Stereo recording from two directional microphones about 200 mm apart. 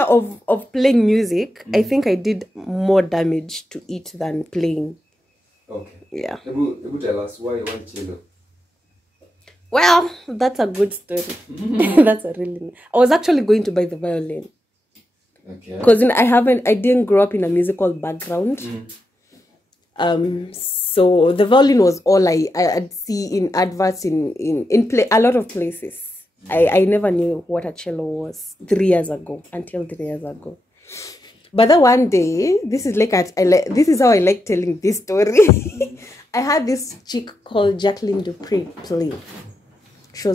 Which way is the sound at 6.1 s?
Centre (ahead or behind).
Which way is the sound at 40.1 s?
15° left (ahead or behind).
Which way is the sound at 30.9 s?
15° left (ahead or behind).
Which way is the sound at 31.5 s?
20° left (ahead or behind).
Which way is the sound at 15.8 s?
10° left (ahead or behind).